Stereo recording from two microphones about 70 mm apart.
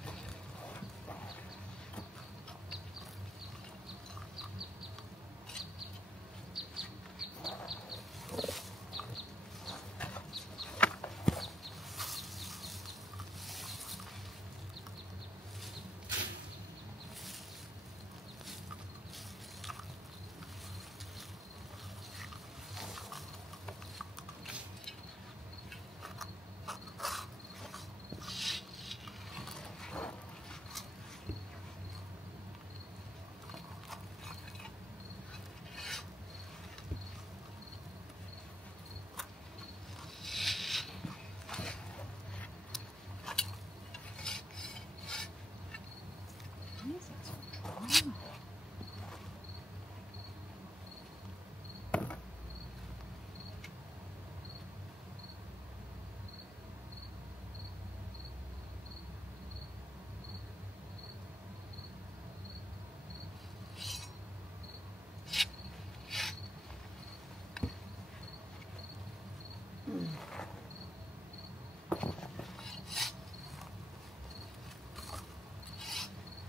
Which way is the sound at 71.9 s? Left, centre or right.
Centre.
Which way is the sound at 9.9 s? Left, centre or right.
Centre.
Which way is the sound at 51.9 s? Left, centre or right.
Centre.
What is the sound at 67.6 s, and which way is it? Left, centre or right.
Insect, centre.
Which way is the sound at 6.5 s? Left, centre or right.
Centre.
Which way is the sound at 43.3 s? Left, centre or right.
Centre.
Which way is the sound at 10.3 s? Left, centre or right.
Centre.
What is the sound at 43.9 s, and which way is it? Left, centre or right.
Filing, centre.